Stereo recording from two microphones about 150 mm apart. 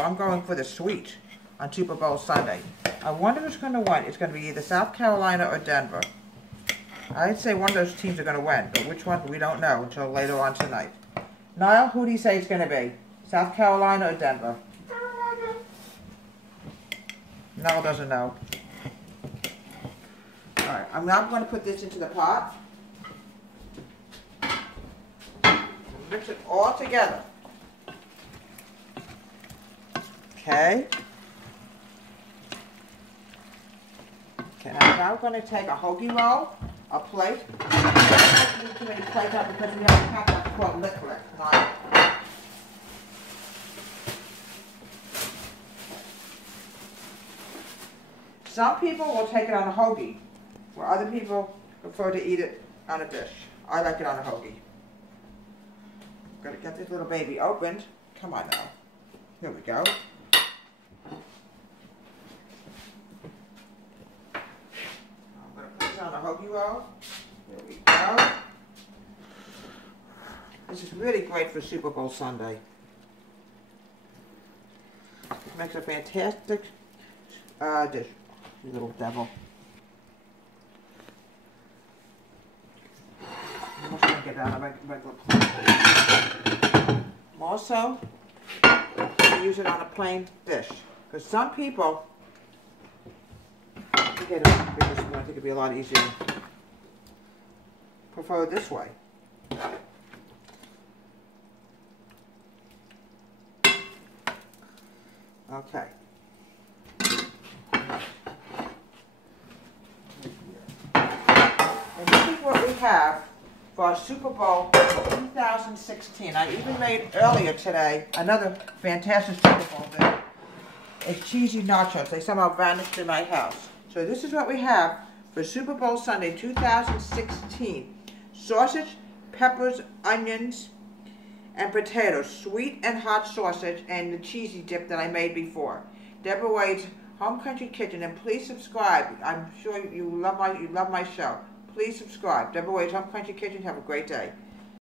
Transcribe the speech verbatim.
I'm going for the sweet on Super Bowl Sunday. I wonder who's going to win. It's going to be either South Carolina or Denver. I'd say one of those teams are going to win, but which one, we don't know until later on tonight. Niall, who do you say it's going to be? South Carolina or Denver? Niall doesn't know. Alright, I'm now going to put this into the pot. Mix it all together. Okay. Okay, now I'm now going to take a hoagie roll, a plate. I don't need too many plates out because we have a pack that's called liquid. Right. Some people will take it on a hoagie, where other people prefer to eat it on a dish. I like it on a hoagie. I'm going to get this little baby opened. Come on now. Here we go. I'm going to put this on a hoagie roll. Here we go. This is really great for Super Bowl Sunday. It makes a fantastic uh, dish. You little devil. I'm just going to get down a regular plate. Also, use it on a plain dish. Because some people, I think it'd be a lot easier, prefer it this way. Okay. And this is what we have for our Super Bowl two thousand sixteen. I even made earlier today another fantastic Super Bowl dish. It's cheesy nachos. They somehow vanished in my house. So this is what we have for Super Bowl Sunday two thousand sixteen. Sausage, peppers, onions, and potatoes. Sweet and hot sausage and the cheesy dip that I made before. Deborah Wade's Home Country Kitchen, and please subscribe. I'm sure you love my you love my show. Please subscribe. Deborah Wade's Home Country Kitchen. Have a great day.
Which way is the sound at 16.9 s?
Centre (ahead or behind).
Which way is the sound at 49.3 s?
5° left (ahead or behind).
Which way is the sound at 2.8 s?
5° right (ahead or behind).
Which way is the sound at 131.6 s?
Centre (ahead or behind).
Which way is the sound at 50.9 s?
5° right (ahead or behind).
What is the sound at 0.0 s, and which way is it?
Speech, centre (ahead or behind).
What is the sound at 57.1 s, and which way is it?
Speech, 35° left (ahead or behind).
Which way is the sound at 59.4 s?
45° left (ahead or behind).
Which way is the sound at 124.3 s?
5° left (ahead or behind).